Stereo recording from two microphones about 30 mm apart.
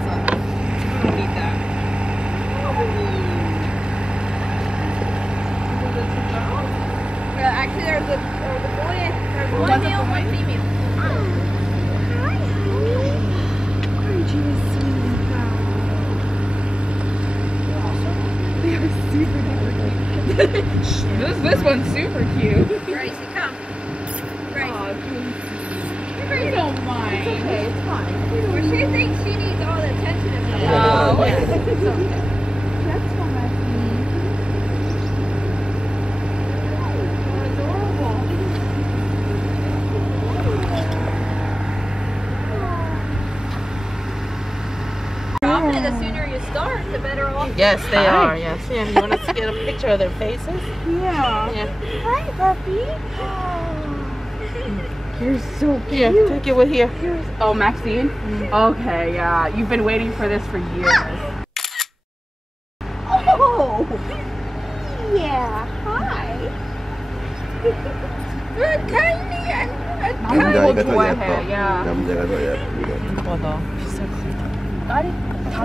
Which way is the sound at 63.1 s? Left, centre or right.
Centre.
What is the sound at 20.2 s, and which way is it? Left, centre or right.
Speech, right.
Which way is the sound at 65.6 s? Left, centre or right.
Centre.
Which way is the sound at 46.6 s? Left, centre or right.
Centre.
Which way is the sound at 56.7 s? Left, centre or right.
Centre.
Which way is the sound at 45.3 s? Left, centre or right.
Centre.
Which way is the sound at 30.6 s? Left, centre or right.
Right.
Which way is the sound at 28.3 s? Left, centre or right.
Right.